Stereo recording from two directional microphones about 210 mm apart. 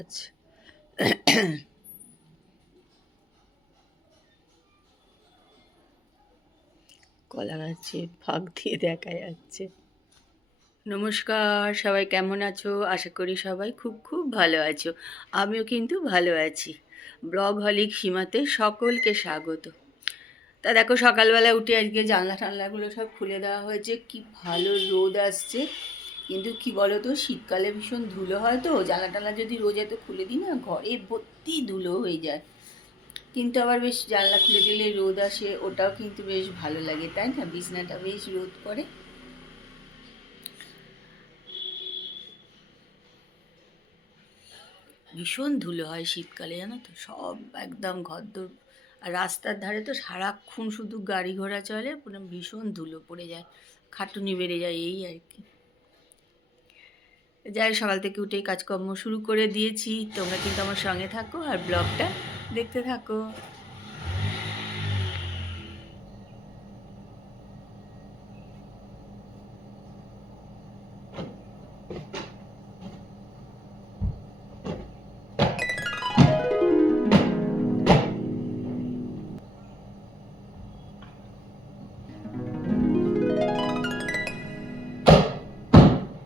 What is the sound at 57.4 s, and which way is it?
Speech, 5° left (ahead or behind).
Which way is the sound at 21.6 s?
10° left (ahead or behind).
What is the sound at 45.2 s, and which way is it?
Speech, centre (ahead or behind).